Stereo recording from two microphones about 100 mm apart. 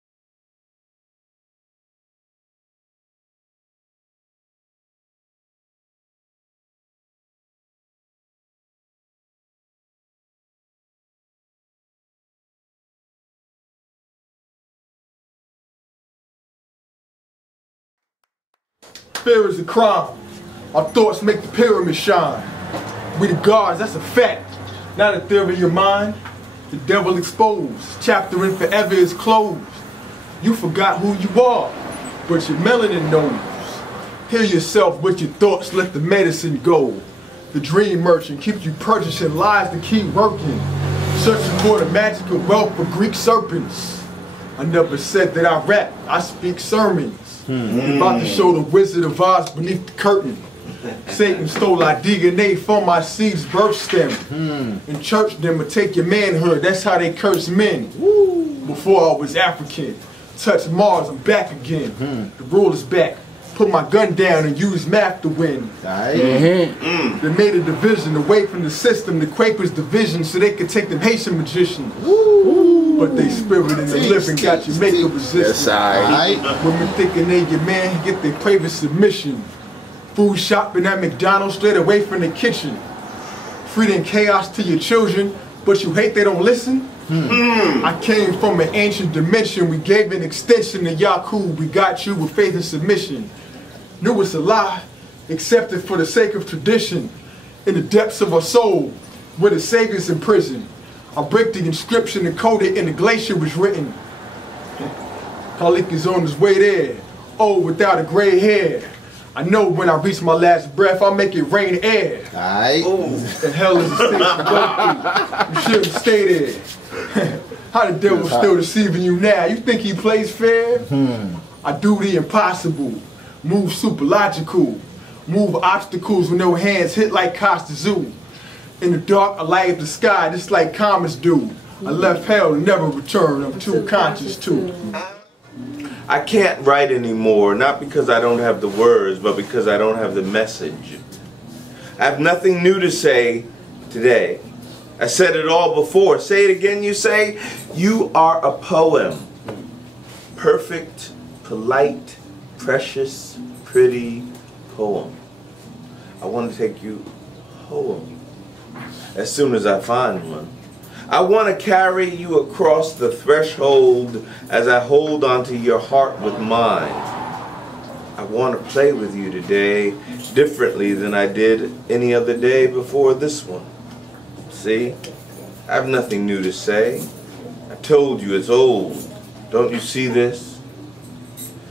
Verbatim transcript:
Fear is a crime. Our thoughts make the pyramid shine. We the gods, that's a fact, not a theory of your mind. The devil exposed, chapter in forever is closed. You forgot who you are, but your melanin knows. Heal yourself with your thoughts, let the medicine go. The dream merchant keeps you purchasing lies to keep working. Searching for the magical wealth of Greek serpents. I never said that I rap, I speak sermons. Mm. About to show the Wizard of Oz beneath the curtain. Satan stole our D N A from my seed's birth stem. Mm. And churched them to take your manhood, that's how they curse men. Woo. Before I was African, touch Mars, I'm back again. Mm. The rule is back, put my gun down and use math to win. Mm-hmm. mm. They made a division away from the system, the Quakers division, so they could take them Haitian magicians. Woo. But they spirit in the living got you make a resistance. Yes, right. Women thinking they your man, get their craving submission. Food shopping at McDonald's straight away from the kitchen. Feeding chaos to your children, but you hate they don't listen? Hmm. I came from an ancient dimension. We gave an extension to Yakub. We got you with faith and submission. Knew it's a lie, accepted for the sake of tradition. In the depths of our soul, where the Savior's in prison. I break the inscription and code it in the glacier was written. Khalik is on his way there, old without a gray hair. I know when I reach my last breath, I'll make it rain air. Aight. And hell is a station to go through. You shouldn't stay there. How the devil still deceiving you now? You think he plays fair? Hmm. I do the impossible, move super logical, move obstacles with no hands, hit like Costa Zoo. In the dark, I light up the sky, just like comets do. I left hell and never returned, I'm too conscious too. I can't write anymore, not because I don't have the words, but because I don't have the message. I have nothing new to say today. I said it all before. Say it again, you say? You are a poem. Perfect, polite, precious, pretty poem. I want to take you home as soon as I find one. I want to carry you across the threshold as I hold onto your heart with mine. I want to play with you today differently than I did any other day before this one. See, I have nothing new to say. I told you it's old. Don't you see this?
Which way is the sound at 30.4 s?
10° right (ahead or behind).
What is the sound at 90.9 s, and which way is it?
Speech, 5° left (ahead or behind).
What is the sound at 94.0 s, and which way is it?
Speech, 10° left (ahead or behind).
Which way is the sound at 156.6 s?
Centre (ahead or behind).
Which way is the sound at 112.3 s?
55° left (ahead or behind).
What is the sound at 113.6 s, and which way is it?
Speech, centre (ahead or behind).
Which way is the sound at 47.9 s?
10° right (ahead or behind).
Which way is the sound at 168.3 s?
5° left (ahead or behind).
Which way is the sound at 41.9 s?
Centre (ahead or behind).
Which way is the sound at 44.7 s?
5° right (ahead or behind).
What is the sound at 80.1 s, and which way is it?
Speech, 5° right (ahead or behind).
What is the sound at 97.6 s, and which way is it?
Speech, centre (ahead or behind).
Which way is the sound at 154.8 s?
Centre (ahead or behind).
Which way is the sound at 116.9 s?
Centre (ahead or behind).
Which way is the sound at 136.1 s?
Centre (ahead or behind).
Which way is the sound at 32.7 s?
Centre (ahead or behind).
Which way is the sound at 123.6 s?
10° right (ahead or behind).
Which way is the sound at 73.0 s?
5° left (ahead or behind).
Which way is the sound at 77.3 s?
Centre (ahead or behind).